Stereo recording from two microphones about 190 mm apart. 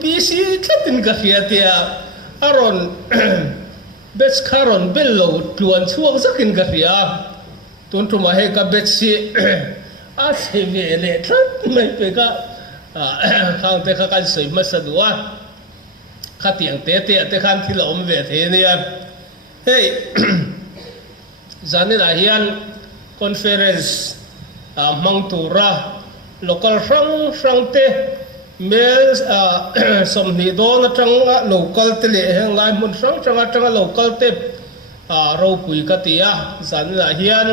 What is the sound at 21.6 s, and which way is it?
A man's voice, 45° right (ahead or behind).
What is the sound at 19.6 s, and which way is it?
A man's voice, 45° right (ahead or behind).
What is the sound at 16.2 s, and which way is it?
A man's voice, 45° right (ahead or behind).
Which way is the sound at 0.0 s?
45° right (ahead or behind).